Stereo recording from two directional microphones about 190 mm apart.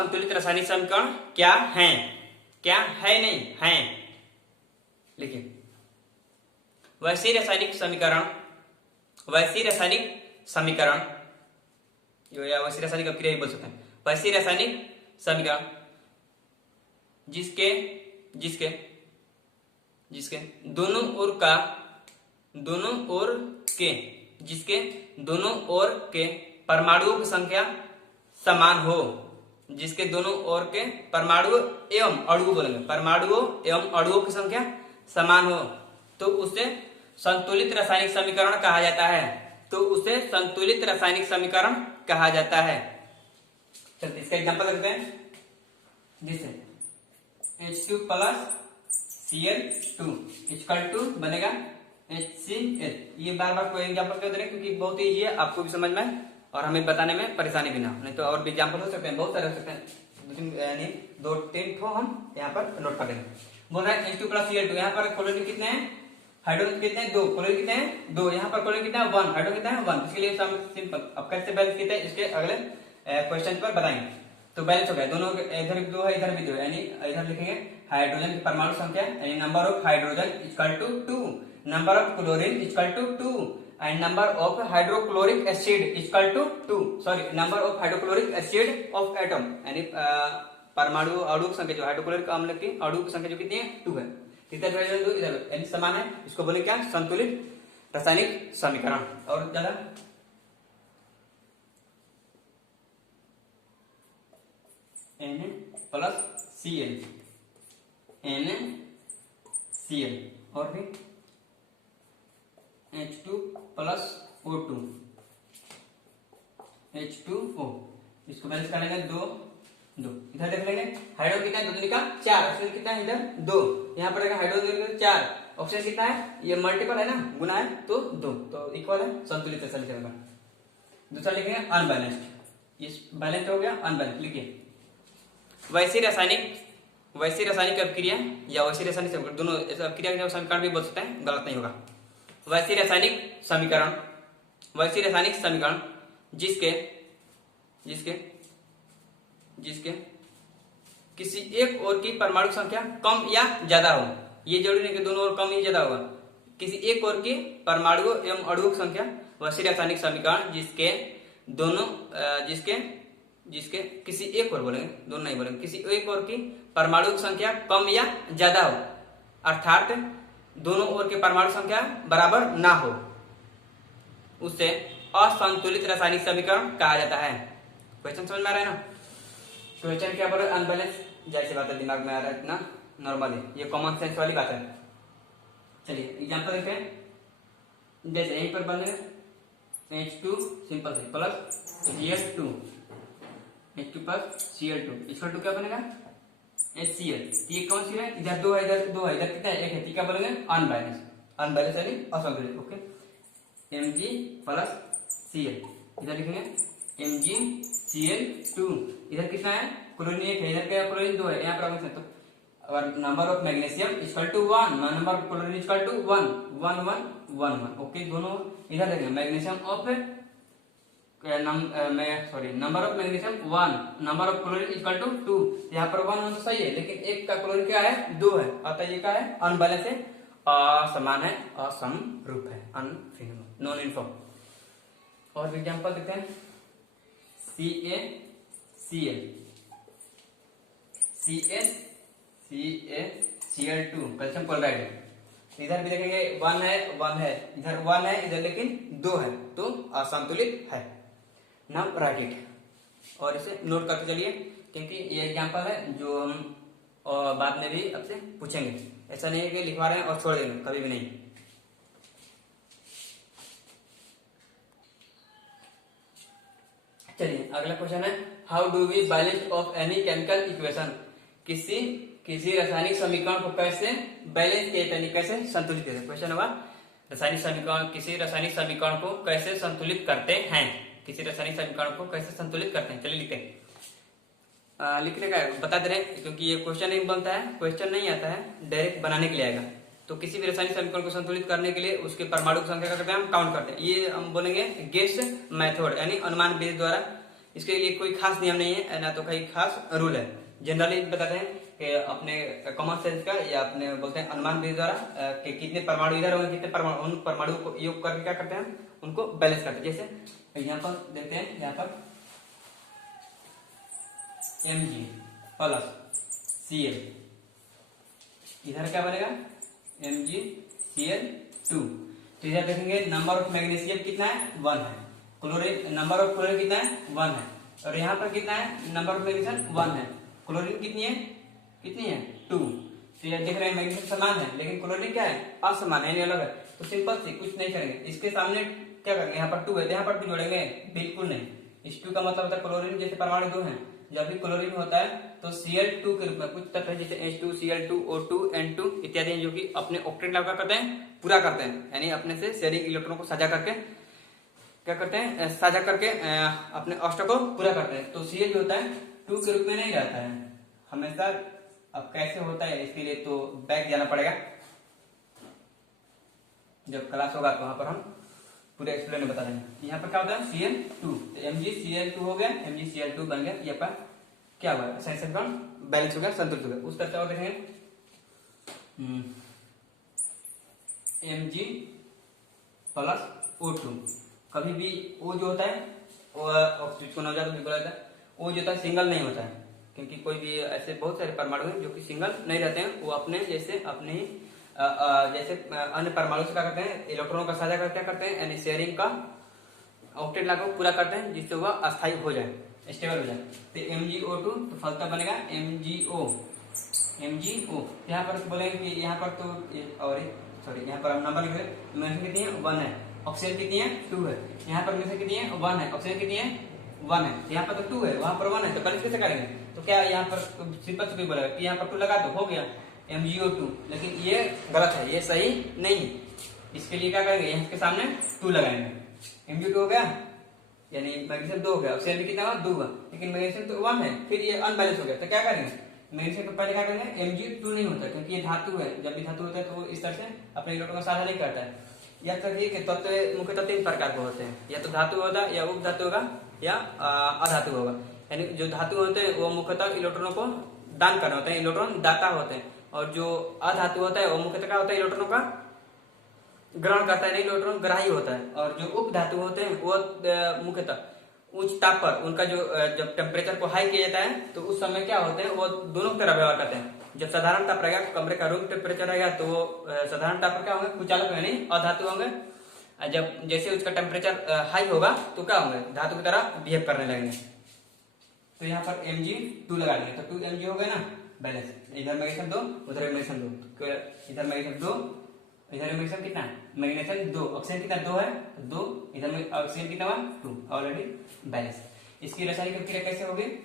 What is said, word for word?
संतुलित रासायनिक समीकरण क्या है? क्या है नहीं, है। लिखिए, वैश्विक रासायनिक समीकरण, वैश्विक रासायनिक समीकरण, वैश्विक रासायनिक अभिक्रिया बोल सकते हैं, वैश्विक रासायनिक समीकरण जिसके जिसके जिसके दोनों ओर का दोनों ओर के जिसके दोनों ओर के परमाणुओं की संख्या समान हो, जिसके दोनों ओर के परमाणु एवं अणुओं बोलेंगे, परमाणुओं एवं अणुओं की संख्या समान हो तो उसे संतुलित रासायनिक समीकरण कहा जाता है। तो उसे संतुलित रासायनिक समीकरण कहा जाता है। चलिए इसका एग्जांपल रखते हैं, जिससे H two plus C L two equal to बनेगा एच सी एल। ये बार बार कोई एग्जांपल कर दे रहे हैं क्योंकि बहुत ईजी है, आपको भी समझ में और हमें बताने में परेशानी भी ना हो। नहीं तो और भी एग्जांपल हो सकते हैं, बहुत सारे हो सकते हैं, यानी दो तीन ठो हम यहाँ पर नोट कर देंगे। बोल रहा है H two plus C L two, यहाँ पर क्लोरीन कितने हैं, हाइड्रोजन कितने हैं, दो, क्लोरीन कितने हैं, दो, यहाँ पर क्लोरीन कितना है, वन, हाइड्रोजन कितना है, वन। इसके लिए सिंपल, अब कैसे बैलेंस कितने हैं इसके अगले क्वेश्चन पर बताएंगे। तो बैलेंस हो गया, दोनों इधर दो है इधर भी दो है, यानी इधर लिखेंगे हाइड्रोजन की परमाणु संख्या यानी number of hydrogen equal to to, number of chlorine equal to to and number of hydrochloric acid equal to to, sorry number of hydrochloric acid of atom यानी परमाणु अणु की संख्या जो हाइड्रोक्लोरिक अम्ल की अणु की संख्या जो कितनी है, टू है। इधर दो इधर यानी समान है, इसको बोले क्या, संतुलित रासायनिक समीकरण। और ज्यादा N plus C L, N C L और भी H two plus O two, H two O, इसको बैलेंस करेंगे दो दो, इधर देख लेंगे हाइड्रोजन कितना है, दो का चार, ऑक्सीजन कितना है इधर दो, यहाँ पर हाइड्रोजन चार, ऑक्सीजन कितना है, ये मल्टीपल है ना, गुना है तो दो, तो इक्वल है, संतुलित रासायनिक समीकरण। दूसरा लिखेंगे अनबैलेंस्ड, इस बैलेंस हो गया अनबैलेंस्ड। लिखिए वैश्विक रासायनिक वैश्विक रासायनिक अभिक्रिया या वैश्विक रासायनिक समीकरण, दोनों अभिक्रिया समीकरण भी बोल सकते हैं, गलत नहीं होगा। वैश्विक रासायनिक समीकरण, वैश्विक रासायनिक समीकरण जिसके जिसके जिसके किसी एक ओर की परमाणु संख्या कम या ज्यादा हो, ये जरूरी नहीं कि दोनों ओर कम ही ज्यादा होगा, किसी एक ओर की परमाणु एवं अणुओं की संख्या, वैश्विक रासायनिक समीकरण जिसके दोनों जिसके जिसके किसी एक ओर बोलेंगे, दोनों नहीं बोलेंगे, किसी एक ओर की परमाणु की संख्या कम या ज्यादा हो, अर्थात दोनों ओर के परमाणु संख्या बराबर ना हो, उससे असंतुलित रासायनिक समीकरण कहा जाता है। क्वेश्चन समझ में आ रहा है ना? क्वेश्चन क्या बोल रहा है, अनबैलेंस, जैसी बात है दिमाग में आ रहा है इतना नॉर्मली, ये कॉमन सेंस वाली बात है। चलिए एग्जांपल देखते हैं, जैसे यहीं पर बने एच टू सिंपल से plus C L two, H two plus C L two equal to क्या बनेगा, एच सी एल। ये कौन सी है, इधर दो है इधर दो है, इधर कितना है, एक है, क्या बोलेंगे अनबैलेंस, अनबैलेंस यानी असंतुलित। Okay, M G plus C L, इधर लिखेंगे M G C L two, इधर कितना है, क्लोरीन एक है, इधर क्या क्लोरीन दो है, यहाँ पर तो अगर number of magnesium equal to one, number of chlorine equal to one, one one one one. Okay, दोनों इधर देखेंगे magnesium of sorry number of magnesium one, number of chlorine equal to to, यहाँ पर वन वन तो सही है, लेकिन एक का क्लोरीन क्या है, दो है, अतः ये क्या है, अनबैलेंस है, असमान है, असमरूप है, अनफिनिट, नॉन यूनिफॉर्म। और एग्जांपल देखते हैं, सी ए सी एल, सी ए सी ए C L two calcium chloride है, इधर भी देखेंगे वन है वन है, इधर वन है इधर लेकिन दो है, तो असंतुलित है। नाउ राइट इट, और इसे नोट करके चलिए क्योंकि ये एग्जांपल है जो हम और बाद में भी आपसे पूछेंगे, ऐसा नहीं है कि लिखवा रहे हैं और छोड़ देंगे, कभी भी नहीं। चलिए अगला क्वेश्चन है, how do we balance of any chemical equation, किसी किसी रासायनिक समीकरण को कैसे बैलेंस किया यानी कैसे संतुलित करते हैं। क्वेश्चन होगा रासायनिक समीकरण, किसी रासायनिक समीकरण को कैसे संतुलित करते हैं, किसी रासायनिक समीकरण को कैसे संतुलित करते हैं। चलिए लिखते हैं, लिखने का बता दे रहे हैं क्योंकि ये क्वेश्चन नहीं बनता है, क्वेश्चन नहीं आता है, डायरेक्ट बनाने के लिए आएगा। तो किसी भी रासायनिक समीकरण को संतुलित करने के लिए उसके परमाणु संख्या का हम काउंट करते हैं, ये हम बोलेंगे गेस मेथड यानी अनुमान विधि द्वारा। इसके लिए कोई खास नियम नहीं है ना तो कोई खास रूल है, जनरली बताते हैं कि अपने कॉमन सेंस का या अपने बोलते हैं अनुमान विधि द्वारा कि कितने परमाणु इधर होंगे कितने परमाणु, उन परमाणु को योग करके क्या करते हैं उनको बैलेंस करते हैं। जैसे यहाँ पर देखते हैं, यहाँ पर M G plus C L, इधर क्या बनेगा M G C L two. तो इधर देखेंगे नंबर ऑफ मैग्नीशियम कितना है वन है, क्लोरीन नंबर ऑफ क्लोरीन कितना है वन है, और यहाँ पर कितना है नंबर ऑफ मैग्नीशियम वन है, क्लोरीन कितनी है कितनी है टू। तो ये देख रहे हैं मैग्नीशियम समान है लेकिन क्लोरीन क्या है असमान है, अलग है। तो सिंपल से कुछ नहीं करेंगे, इसके सामने क्या करेंगे, यहाँ पर टू है तो यहाँ पर टू जोड़ेंगे, बिल्कुल नहीं। इस टू का मतलब होता है क्लोरीन जैसे परमाणु दो है, जब भी क्लोरीन होता है तो सी एल टू के रूप में कुछ तत्व है जैसे H two, C L two, O two, N to इत्यादि जो कि अपने ऑक्टेट लेवल करते हैं पूरा करते हैं, यानी अपने से शेयरिंग इलेक्ट्रॉन को साझा करके क्या करते हैं साझा करके अपने अष्टक को पूरा करते हैं। तो सी एल जो होता है टू के रूप में नहीं रहता है हमेशा। अब कैसे होता है इसके लिए तो बैक जाना पड़ेगा, जब क्लास होगा तो वहां पर हम पूरे एक्सप्लेन में बता देंगे। यहाँ पर क्या होता है C L two, M G C L two हो गया, M G C L two बन गया, ये पर क्या हुआ रासायनिक समीकरण बैलेंस हो गया, संतुलित हो गया। उस तरह से और देखेंगे M G plus O two, कभी भी ओ जो होता है वो ऑक्सीजन नवजात भी बोला जाता है, ओ जो होता है सिंगल नहीं होता है क्योंकि कोई भी ऐसे बहुत सारे परमाणु हैं जो कि सिंगल नहीं रहते हैं, वो अपने जैसे अपने ही जैसे अन्य परमाणु से क्या करते हैं इलेक्ट्रॉनों का साझा करके क्या करते हैं यानी शेयरिंग का ऑक्टेट लॉ को पूरा करते हैं जिससे वह अस्थायी हो जाए, स्टेबल हो जाए। तो एम जी ओ टू तो फलता बनेगा एम जी ओ, एम जी ओ। यहाँ पर बोलेंगे कि यहाँ पर तो और सॉरी यहाँ पर हम नंबर लिख रहे हैं, कितनी है वन है, ऑक्सीजन कितनी है टू है, यहाँ पर मिशन कितनी है वन है, ऑक्सीजन कितनी है वन है, यहाँ पर तो टू है वहां पर वन है, तो बैलेंस कैसे करेंगे। तो क्या यहाँ पर सिंपल से बोलेगा कि यहाँ पर टू लगा तो हो गया एम जी ओ टू, लेकिन ये गलत है, ये सही नहीं। इसके लिए क्या करेंगे यहाँ के सामने टू लगाएंगे, एम जी टू हो गया यानी मैग्नीशियम दो हो गया, ऑक्सीजन भी कितना हुआ दो हुआ, लेकिन मैग्नीशियम तो वन है, फिर ये अनबैलेंस हो गया। तो क्या करेंगे मैग्नीशियम को पहले क्या करेंगे एम जी टू नहीं होता क्योंकि ये धातु है, जब भी धातु होता है तो वो इस तरह से अपने इलेक्ट्रॉन का साझा नहीं करता है। या कहिए कि तत्व मुख्यतः तीन प्रकार के होते हैं, या तो धातु होगा या उप धातु होगा या अधातु होगा। यानी जो धातु होते हैं वो मुख्यतः इलेक्ट्रॉनों को दान करना होता है, इलेक्ट्रॉन दाता होते हैं, और जो अधातु होता है वो मुख्यतः क्या होता है इलेक्ट्रॉनों का ग्रहण करता है, नहीं इलेक्ट्रॉन ग्राही होता है। और जो उप धातु होते हैं वो मुख्यतः उच्च ताप पर उनका जो जब टेम्परेचर को हाई किया जाता है तो उस समय क्या होते हैं वो दोनों तरह व्यवहार करते हैं। जब साधारण ताप रहेगा कमरे का रूम टेम्परेचर रहेगा तो वो साधारण ताप पर क्या होंगे कुचालक यानी अधातु होंगे, जब जैसे उसका टेम्परेचर हाई होगा तो क्या होंगे धातु की तरह बिहेव करने लगेंगे। तो यहाँ पर एम जी टू लगा देंगे तो टू एम जी हो गया ना बैलेंस, इधर मैग्नीशियम दो उधर मैग्नीशियम दो, इधर मैग्नीशियम दो इधर मैग्नीशियम कितना है मैग्नीशियम दो, ऑक्सीजन कितना दो है तो दो, इधर में ऑक्सीजन कितना हुआ टू, ऑलरेडी बैलेंस। इसकी रासायनिक क्रिया कैसे होगी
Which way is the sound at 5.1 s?
10° right (ahead or behind).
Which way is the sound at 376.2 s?
20° right (ahead or behind).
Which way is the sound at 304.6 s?
5° right (ahead or behind).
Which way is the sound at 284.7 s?
15° right (ahead or behind).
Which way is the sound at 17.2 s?
Centre (ahead or behind).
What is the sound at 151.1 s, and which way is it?
A man's voice, 5° right (ahead or behind).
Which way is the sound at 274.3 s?
15° right (ahead or behind).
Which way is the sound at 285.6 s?
Centre (ahead or behind).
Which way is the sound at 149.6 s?
5° right (ahead or behind).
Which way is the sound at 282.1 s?
5° right (ahead or behind).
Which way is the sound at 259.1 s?
15° right (ahead or behind).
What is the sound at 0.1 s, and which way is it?
A man's voice, 5° right (ahead or behind).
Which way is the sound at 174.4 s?
5° right (ahead or behind).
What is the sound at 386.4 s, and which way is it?
Speech, 15° right (ahead or behind).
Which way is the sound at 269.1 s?
10° right (ahead or behind).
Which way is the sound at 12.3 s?
Centre (ahead or behind).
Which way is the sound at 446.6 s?
10° right (ahead or behind).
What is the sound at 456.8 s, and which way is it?
Speech, 10° right (ahead or behind).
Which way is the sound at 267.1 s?
10° right (ahead or behind).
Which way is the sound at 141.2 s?
Centre (ahead or behind).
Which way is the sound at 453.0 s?
10° right (ahead or behind).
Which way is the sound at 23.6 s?
Centre (ahead or behind).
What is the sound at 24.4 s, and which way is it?
A man's voice, centre (ahead or behind).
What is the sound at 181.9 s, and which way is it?
A man's voice, 10° right (ahead or behind).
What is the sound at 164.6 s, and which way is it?
A man's voice, centre (ahead or behind).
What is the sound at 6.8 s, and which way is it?
A man's voice, centre (ahead or behind).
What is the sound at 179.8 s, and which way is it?
A man's voice, centre (ahead or behind).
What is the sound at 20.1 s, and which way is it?
A man's voice, centre (ahead or behind).